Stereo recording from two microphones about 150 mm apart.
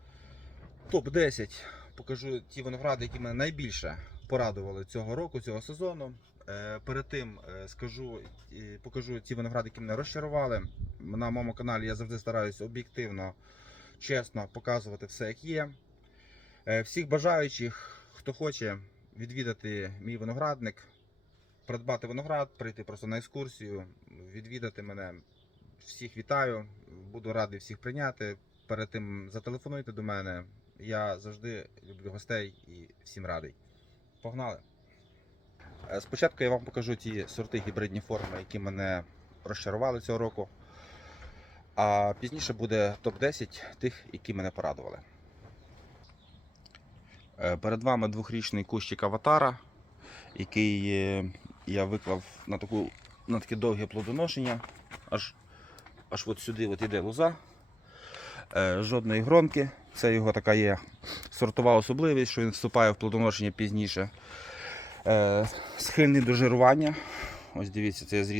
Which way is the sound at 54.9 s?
5° left (ahead or behind).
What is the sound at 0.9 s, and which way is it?
Speech, 10° left (ahead or behind).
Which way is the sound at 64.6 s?
20° right (ahead or behind).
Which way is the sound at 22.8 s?
5° left (ahead or behind).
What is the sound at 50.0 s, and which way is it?
Speech, 10° right (ahead or behind).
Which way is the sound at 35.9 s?
5° right (ahead or behind).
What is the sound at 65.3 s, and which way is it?
Speech, 35° right (ahead or behind).